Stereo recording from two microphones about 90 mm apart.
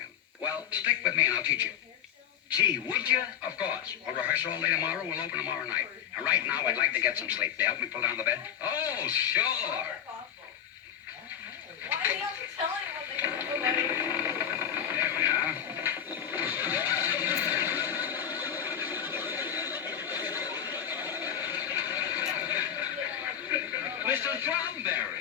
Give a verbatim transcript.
Well, stick with me and I'll teach you. Gee, would you? Of course. We'll rehearse all day tomorrow. We'll open tomorrow night. And right now, I'd like to get some sleep. They help me pull down the bed? Oh, sure. Why do you have to tell anyone that you're There we are. Mister Thornberry.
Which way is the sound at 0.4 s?
15° right (ahead or behind).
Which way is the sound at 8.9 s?
20° right (ahead or behind).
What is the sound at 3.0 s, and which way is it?
Speech, 15° right (ahead or behind).